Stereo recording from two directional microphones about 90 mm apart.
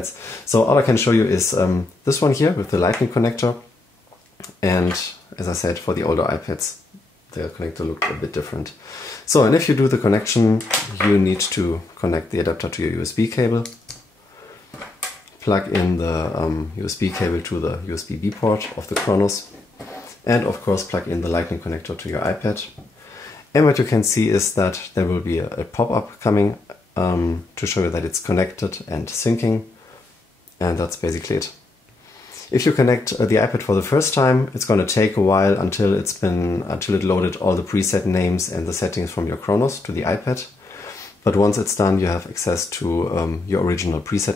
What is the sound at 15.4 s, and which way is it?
Speech, 40° left (ahead or behind).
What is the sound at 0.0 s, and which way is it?
Speech, 30° left (ahead or behind).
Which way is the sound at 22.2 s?
30° left (ahead or behind).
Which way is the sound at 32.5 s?
35° left (ahead or behind).